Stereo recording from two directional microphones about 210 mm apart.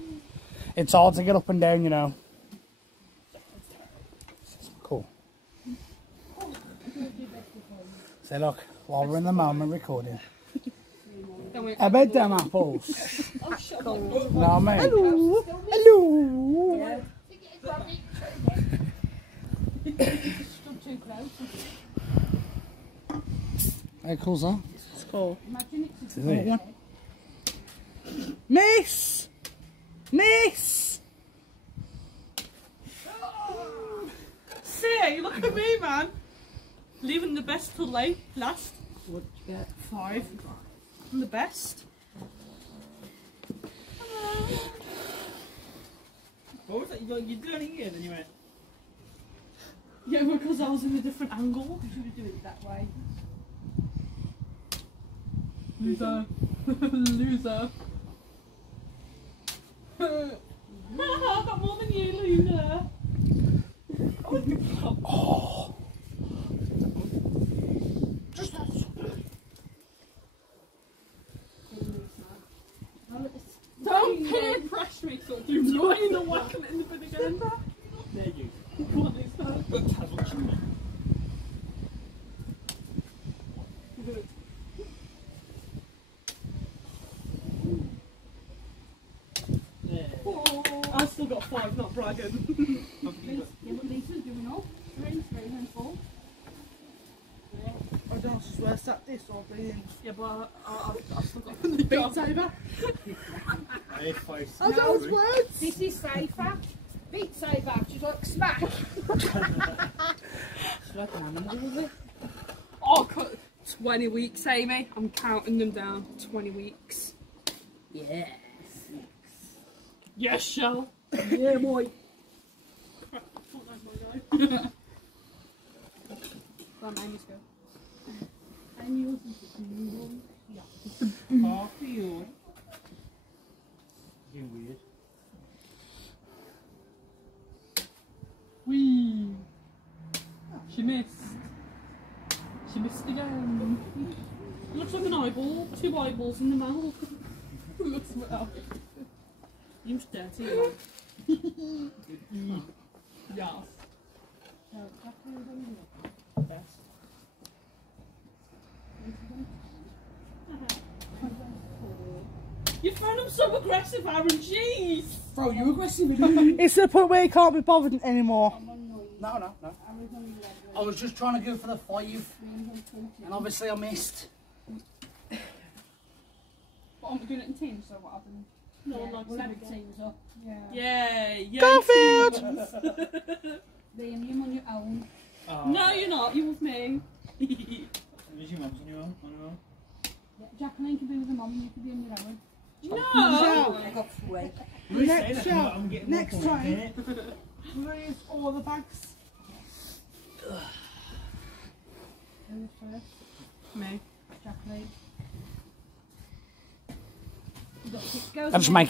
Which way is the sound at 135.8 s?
25° left (ahead or behind).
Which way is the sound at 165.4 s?
25° left (ahead or behind).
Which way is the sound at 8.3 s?
10° right (ahead or behind).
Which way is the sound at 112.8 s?
35° left (ahead or behind).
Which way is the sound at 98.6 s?
55° right (ahead or behind).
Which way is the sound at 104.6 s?
55° right (ahead or behind).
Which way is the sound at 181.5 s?
5° right (ahead or behind).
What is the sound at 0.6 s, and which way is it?
Speech, 10° left (ahead or behind).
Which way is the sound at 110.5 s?
35° left (ahead or behind).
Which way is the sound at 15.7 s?
15° right (ahead or behind).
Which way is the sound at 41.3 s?
Centre (ahead or behind).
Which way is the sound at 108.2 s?
5° left (ahead or behind).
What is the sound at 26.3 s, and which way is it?
Speech, 40° left (ahead or behind).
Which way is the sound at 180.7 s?
35° left (ahead or behind).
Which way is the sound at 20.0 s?
40° left (ahead or behind).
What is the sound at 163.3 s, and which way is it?
Speech, 35° left (ahead or behind).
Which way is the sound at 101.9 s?
55° right (ahead or behind).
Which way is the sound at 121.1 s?
50° left (ahead or behind).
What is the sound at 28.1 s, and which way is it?
Speech, 35° left (ahead or behind).